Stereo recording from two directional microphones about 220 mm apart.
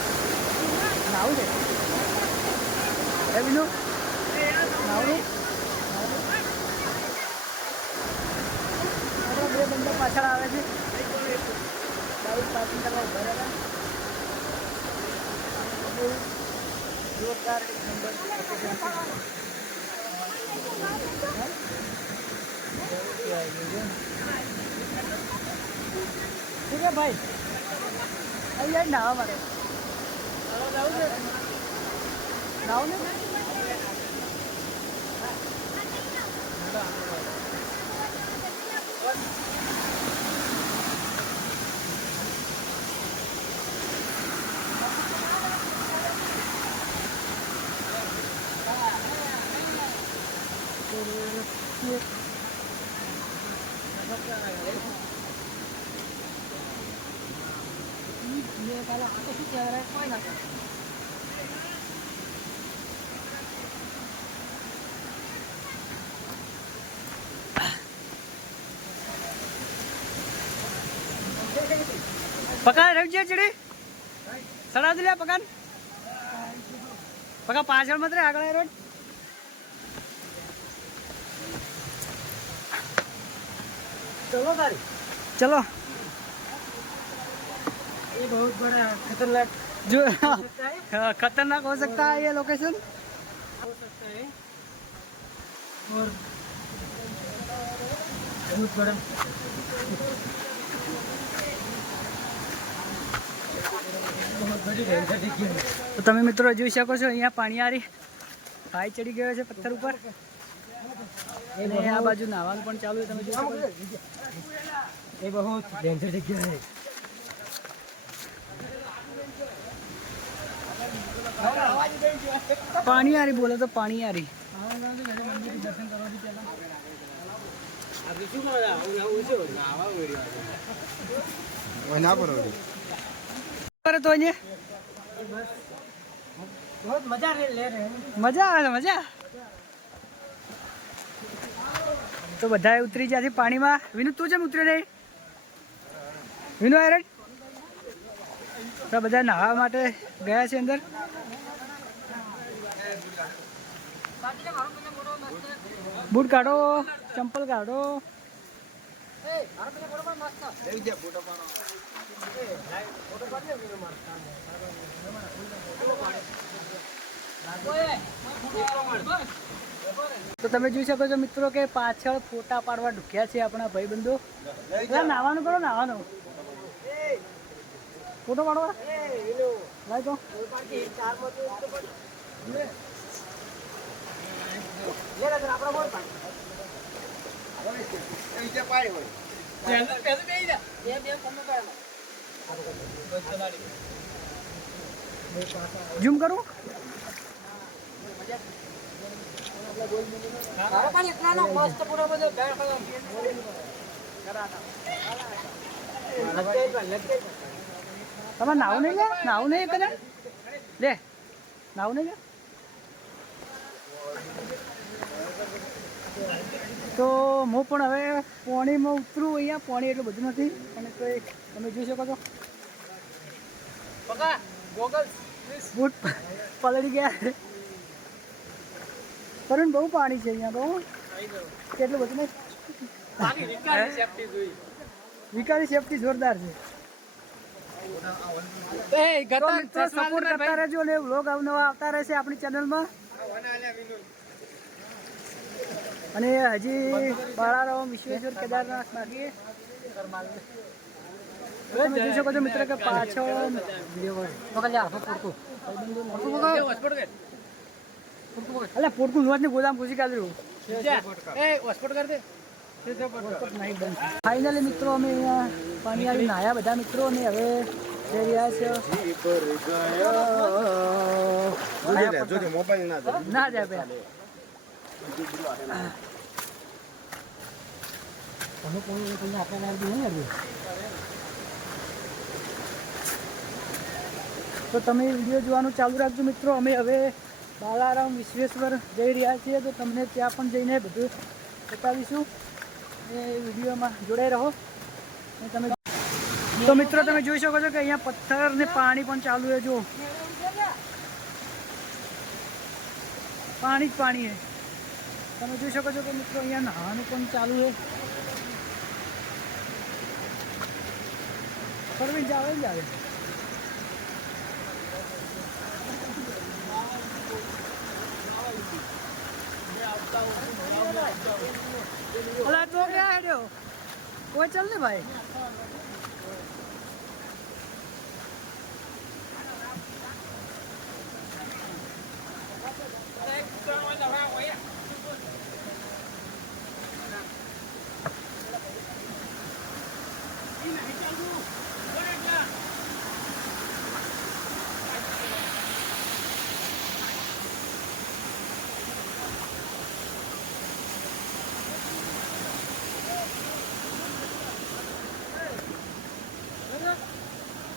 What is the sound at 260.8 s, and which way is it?
Speech, 30° right (ahead or behind).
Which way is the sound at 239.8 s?
5° left (ahead or behind).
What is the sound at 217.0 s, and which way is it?
Speech, 5° right (ahead or behind).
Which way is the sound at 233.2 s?
15° right (ahead or behind).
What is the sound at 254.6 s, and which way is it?
Speech, centre (ahead or behind).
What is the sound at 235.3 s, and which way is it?
Speech, 15° right (ahead or behind).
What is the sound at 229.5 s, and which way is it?
Speech, 10° right (ahead or behind).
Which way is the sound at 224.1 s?
Centre (ahead or behind).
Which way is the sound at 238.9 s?
30° right (ahead or behind).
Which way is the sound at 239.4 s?
15° right (ahead or behind).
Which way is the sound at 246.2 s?
10° right (ahead or behind).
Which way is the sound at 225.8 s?
5° right (ahead or behind).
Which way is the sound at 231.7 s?
10° left (ahead or behind).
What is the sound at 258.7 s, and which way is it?
Speech, 20° right (ahead or behind).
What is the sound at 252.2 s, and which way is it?
Speech, 10° right (ahead or behind).